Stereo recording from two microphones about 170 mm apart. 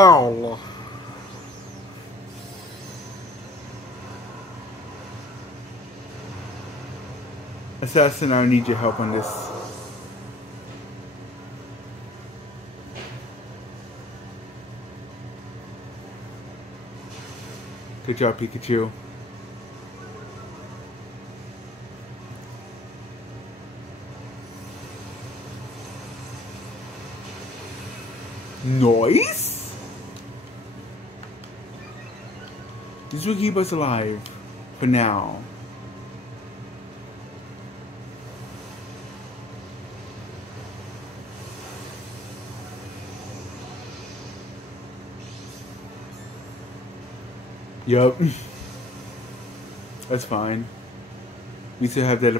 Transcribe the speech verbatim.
Allah. Assassin, I need your help on this. Good job, Pikachu. Nice! This will keep us alive for now. Yup. That's fine. We still have that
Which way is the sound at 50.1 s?
40° left (ahead or behind).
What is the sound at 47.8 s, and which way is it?
A man's voice, 40° left (ahead or behind).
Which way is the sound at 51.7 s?
40° left (ahead or behind).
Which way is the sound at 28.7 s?
40° left (ahead or behind).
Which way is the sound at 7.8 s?
40° left (ahead or behind).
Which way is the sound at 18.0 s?
35° left (ahead or behind).